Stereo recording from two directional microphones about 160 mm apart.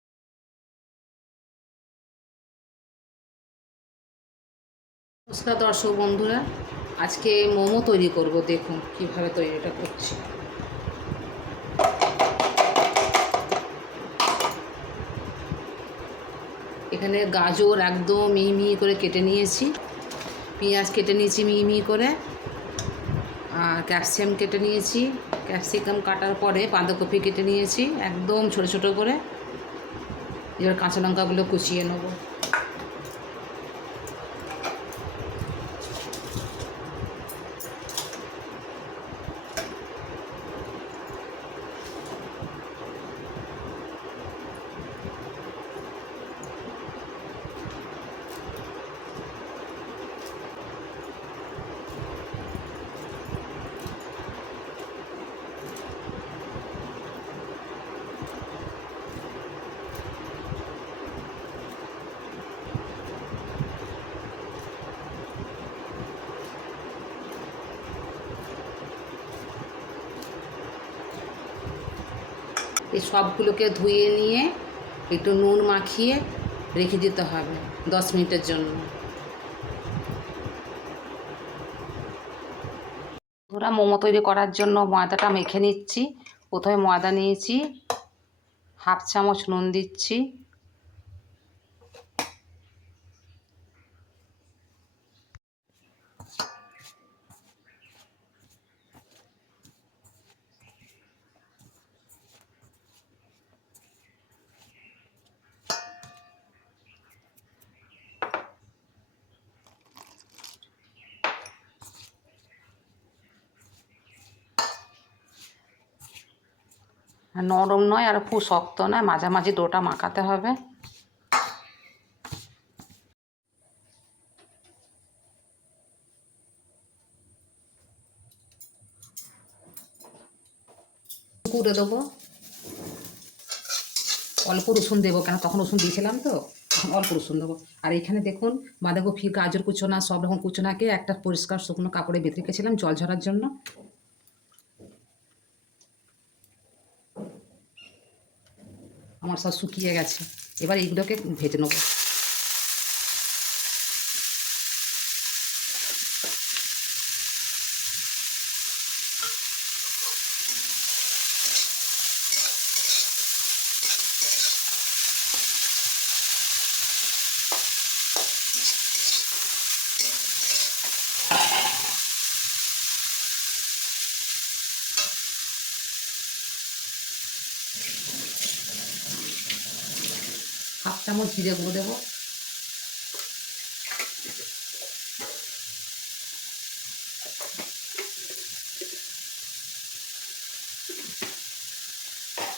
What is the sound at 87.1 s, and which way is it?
Speech, 35° left (ahead or behind).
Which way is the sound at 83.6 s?
10° right (ahead or behind).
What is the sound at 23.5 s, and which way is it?
A woman's voice, 80° left.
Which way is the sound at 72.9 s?
65° left (ahead or behind).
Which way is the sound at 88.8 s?
5° right (ahead or behind).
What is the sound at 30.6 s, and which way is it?
Speech, 60° left (ahead or behind).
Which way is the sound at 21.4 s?
75° left (ahead or behind).